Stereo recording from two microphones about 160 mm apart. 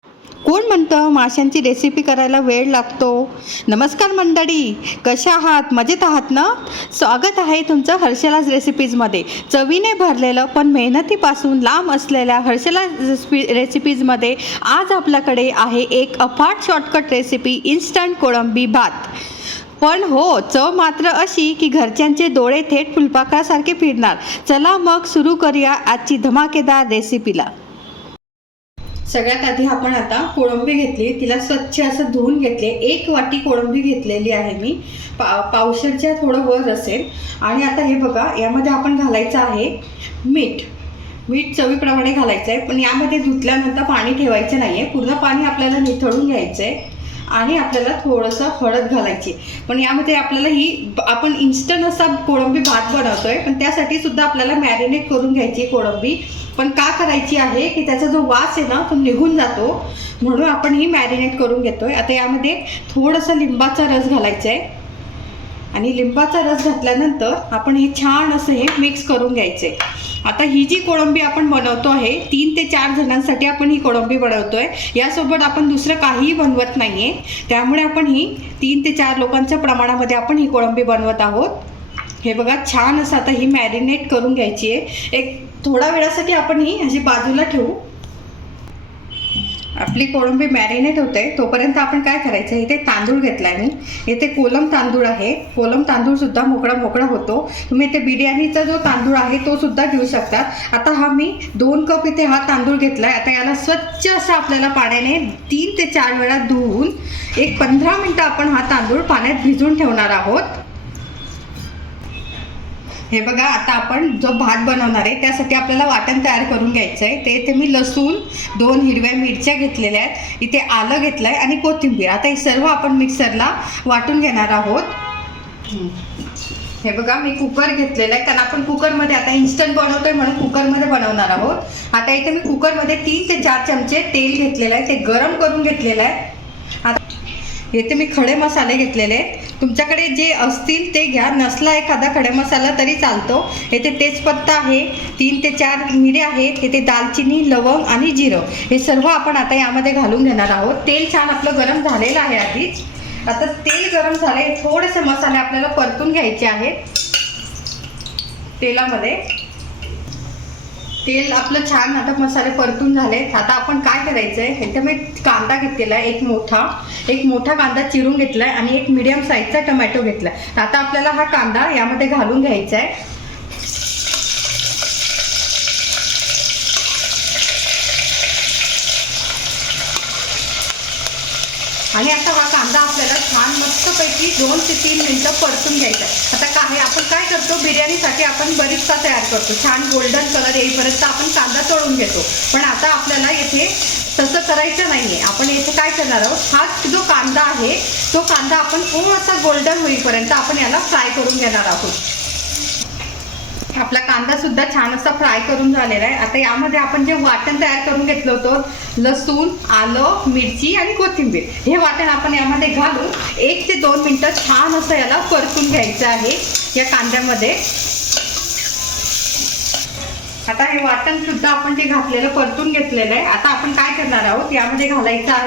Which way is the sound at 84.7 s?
45° left (ahead or behind).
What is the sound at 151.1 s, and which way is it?
A woman's voice, 50° left (ahead or behind).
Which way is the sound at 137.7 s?
70° left (ahead or behind).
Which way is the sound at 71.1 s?
45° left (ahead or behind).